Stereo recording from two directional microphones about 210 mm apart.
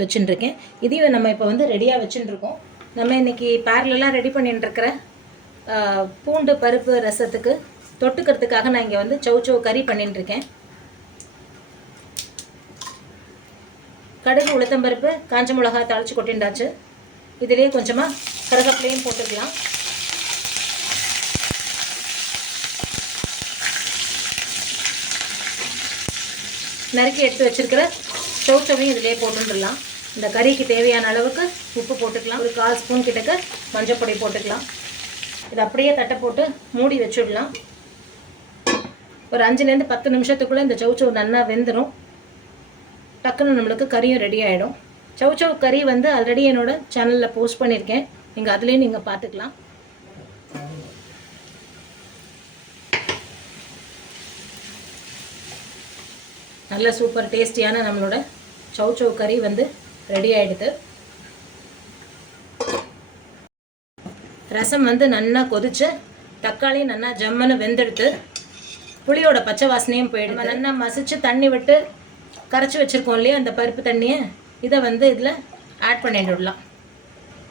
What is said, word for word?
வச்சுட்டுருக்கேன். இதையும் நம்ம இப்போ வந்து ரெடியாக வச்சுட்டுருக்கோம். நம்ம இன்றைக்கி பேரலெலாம் ரெடி பண்ணிட்டு இருக்கிற பூண்டு பருப்பு ரசத்துக்கு தொட்டுக்கிறதுக்காக நான் இங்கே வந்து சௌச்சௌ கறி பண்ணிட்டுருக்கேன். கடுகு உளுத்தம்பருப்பு காஞ்ச மிளகா தாளித்து கொட்டிண்டாச்சு. இதிலே கொஞ்சமாக கருவேப்பிலையும் போட்டுக்கலாம். நறுக்கி எடுத்து வச்சுருக்கிற சௌச்சவையும் இதிலே போட்டுடலாம். இந்த கறிக்கு தேவையான அளவுக்கு உப்பு போட்டுக்கலாம். ஒரு கால் ஸ்பூன் கிட்டக்க மஞ்சள் பொடி போட்டுக்கலாம். இதை அப்படியே தட்டை போட்டு மூடி வச்சுடலாம். ஒரு அஞ்சுலேருந்து பத்து நிமிஷத்துக்குள்ளே இந்த சௌச்சௌ நல்லா வெந்துடும். டக்குன்னு நம்மளுக்கு கறியும் ரெடி ஆகிடும். சௌச்சௌ கறி வந்து ஆல்ரெடி என்னோடய சேனலில் போஸ்ட் பண்ணியிருக்கேன். நீங்கள் அதுலேயும் நீங்கள் பார்த்துக்கலாம். நல்ல சூப்பர் டேஸ்டியான நம்மளோட சௌச்சௌ கறி வந்து ரெடி ஆகிடுது. ரசம் வந்து நல்லா கொதிச்சு தக்காளி நல்லா ஜம்முன்னு வெந்தெடுத்து புளியோட பச்சை வாசனையும் போயிடும். நம்ம நல்லா மசிச்சு தண்ணி விட்டு கரைச்சி வச்சுருக்கோம் இல்லையா அந்த பருப்பு தண்ணியை, இதை வந்து இதில் ஆட் பண்ணிட்டு விடலாம்.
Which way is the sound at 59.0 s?
55° right (ahead or behind).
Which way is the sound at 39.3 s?
55° right (ahead or behind).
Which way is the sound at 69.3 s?
50° right (ahead or behind).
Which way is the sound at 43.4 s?
50° right (ahead or behind).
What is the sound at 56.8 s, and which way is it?
A woman's voice, 55° right (ahead or behind).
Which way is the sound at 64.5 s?
50° right (ahead or behind).